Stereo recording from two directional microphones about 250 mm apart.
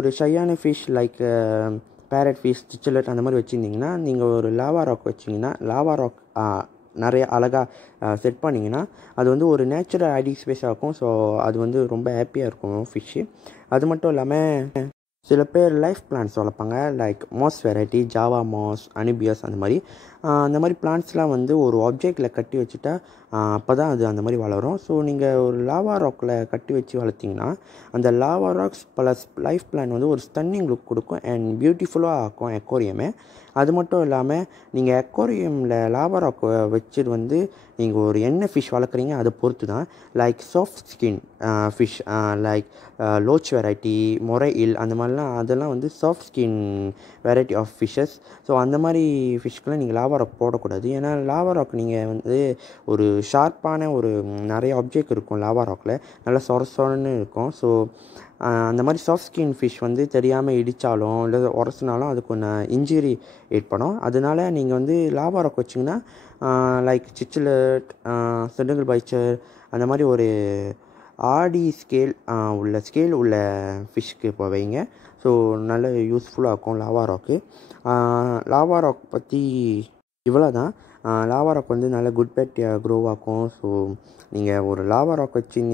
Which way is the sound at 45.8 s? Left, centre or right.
Centre.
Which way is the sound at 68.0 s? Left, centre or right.
Centre.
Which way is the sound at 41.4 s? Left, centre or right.
Centre.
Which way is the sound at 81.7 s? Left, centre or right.
Centre.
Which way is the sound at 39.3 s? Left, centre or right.
Centre.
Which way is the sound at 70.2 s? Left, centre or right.
Centre.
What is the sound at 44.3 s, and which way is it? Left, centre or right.
Speech, centre.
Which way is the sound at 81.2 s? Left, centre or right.
Centre.